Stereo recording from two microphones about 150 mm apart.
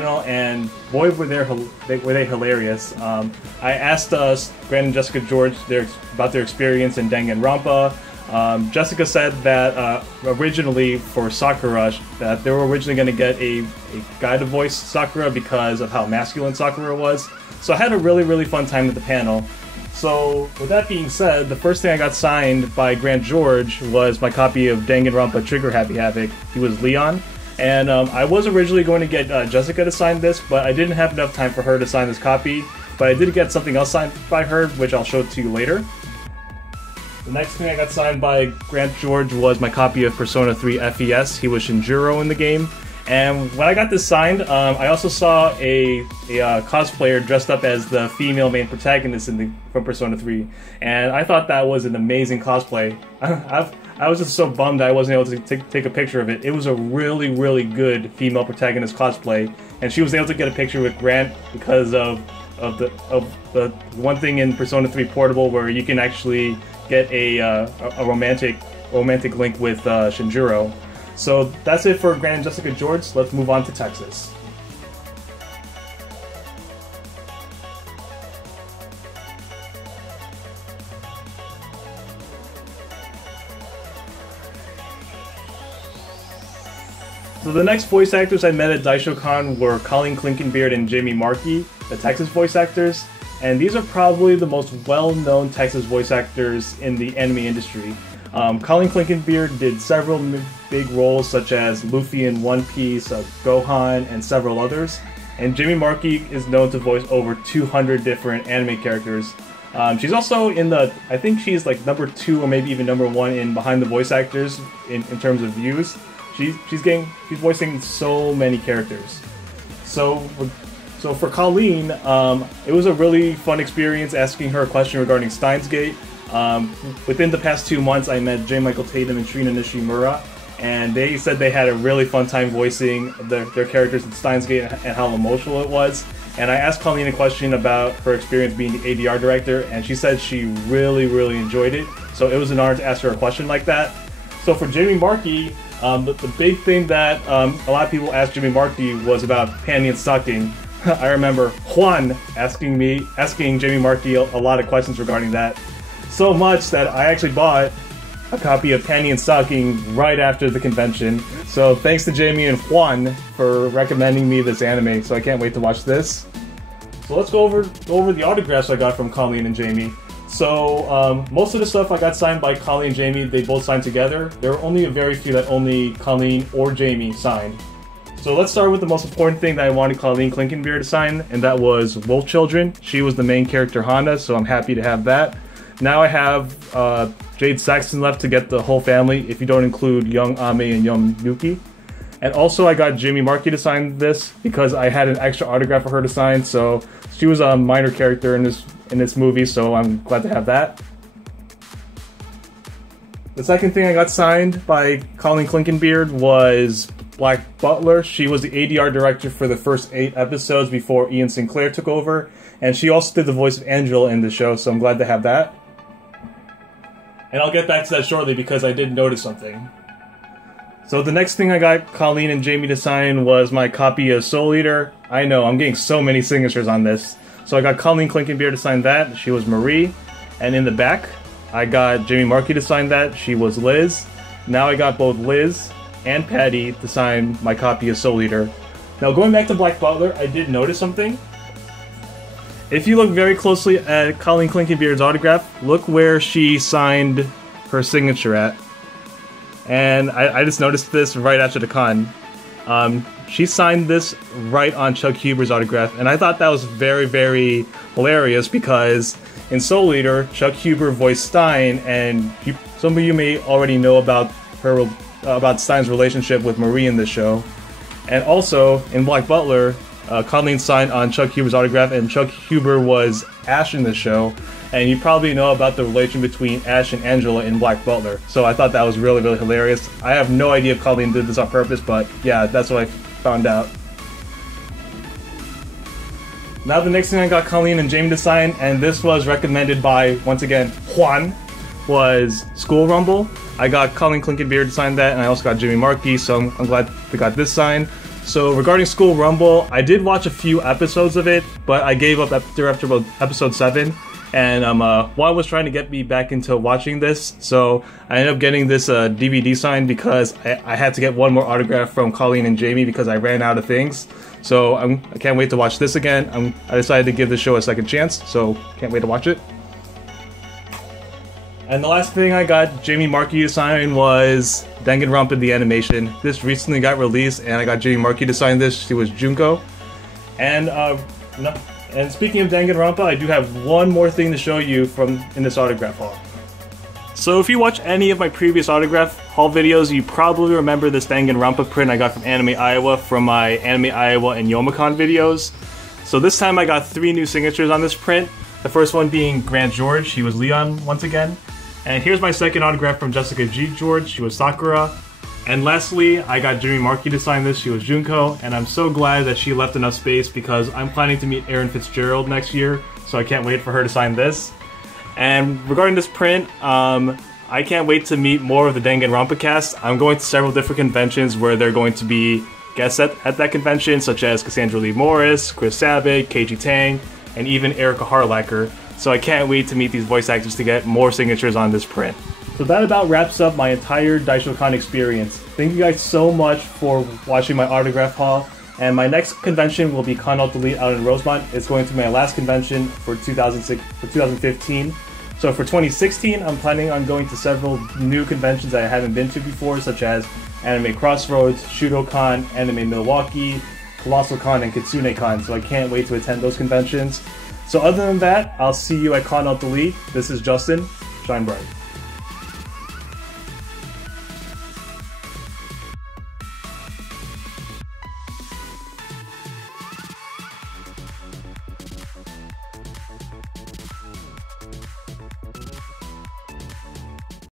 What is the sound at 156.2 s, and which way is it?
Speech, 20° right (ahead or behind).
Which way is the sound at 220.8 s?
20° right (ahead or behind).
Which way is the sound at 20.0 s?
20° right (ahead or behind).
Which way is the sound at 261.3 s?
5° left (ahead or behind).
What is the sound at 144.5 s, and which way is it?
Speech, 10° right (ahead or behind).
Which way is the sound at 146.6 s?
10° right (ahead or behind).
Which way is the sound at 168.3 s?
35° right (ahead or behind).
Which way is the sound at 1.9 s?
15° right (ahead or behind).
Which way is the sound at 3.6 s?
5° right (ahead or behind).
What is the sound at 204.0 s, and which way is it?
Speech, 10° right (ahead or behind).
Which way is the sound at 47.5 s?
Centre (ahead or behind).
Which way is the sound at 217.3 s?
45° right (ahead or behind).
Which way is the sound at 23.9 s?
5° right (ahead or behind).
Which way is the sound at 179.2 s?
5° right (ahead or behind).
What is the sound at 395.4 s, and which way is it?
Speech, 5° left (ahead or behind).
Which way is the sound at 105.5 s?
5° right (ahead or behind).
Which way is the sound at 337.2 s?
Centre (ahead or behind).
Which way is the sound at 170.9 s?
25° right (ahead or behind).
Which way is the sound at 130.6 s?
20° right (ahead or behind).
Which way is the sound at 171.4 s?
40° right (ahead or behind).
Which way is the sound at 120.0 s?
15° right (ahead or behind).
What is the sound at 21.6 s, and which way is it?
Speech, centre (ahead or behind).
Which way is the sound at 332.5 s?
15° right (ahead or behind).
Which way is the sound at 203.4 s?
25° right (ahead or behind).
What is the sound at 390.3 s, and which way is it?
Speech, 15° left (ahead or behind).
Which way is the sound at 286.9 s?
10° right (ahead or behind).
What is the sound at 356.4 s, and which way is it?
Speech, 5° left (ahead or behind).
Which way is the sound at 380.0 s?
Centre (ahead or behind).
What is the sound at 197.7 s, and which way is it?
Speech, centre (ahead or behind).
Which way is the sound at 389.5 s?
Centre (ahead or behind).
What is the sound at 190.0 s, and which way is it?
Speech, 5° right (ahead or behind).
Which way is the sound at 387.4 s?
Centre (ahead or behind).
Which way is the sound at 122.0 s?
10° right (ahead or behind).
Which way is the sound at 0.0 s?
15° right (ahead or behind).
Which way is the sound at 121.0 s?
30° right (ahead or behind).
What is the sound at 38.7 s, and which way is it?
A man's voice, 5° right (ahead or behind).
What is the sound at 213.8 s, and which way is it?
Speech, 15° right (ahead or behind).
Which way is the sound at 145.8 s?
35° right (ahead or behind).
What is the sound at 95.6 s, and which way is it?
Speech, 10° left (ahead or behind).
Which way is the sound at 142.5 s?
5° left (ahead or behind).